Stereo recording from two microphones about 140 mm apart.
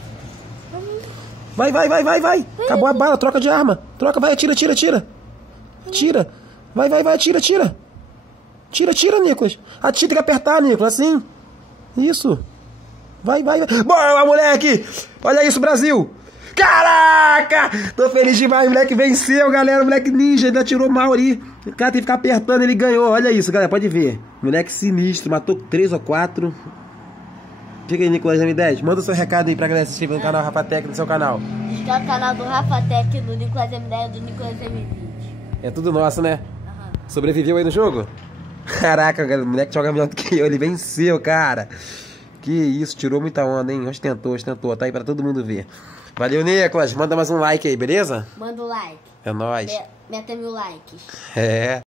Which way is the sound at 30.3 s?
25° right (ahead or behind).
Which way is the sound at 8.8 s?
35° right (ahead or behind).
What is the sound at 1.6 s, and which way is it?
Speech, 15° right (ahead or behind).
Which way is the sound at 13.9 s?
15° right (ahead or behind).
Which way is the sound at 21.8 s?
10° left (ahead or behind).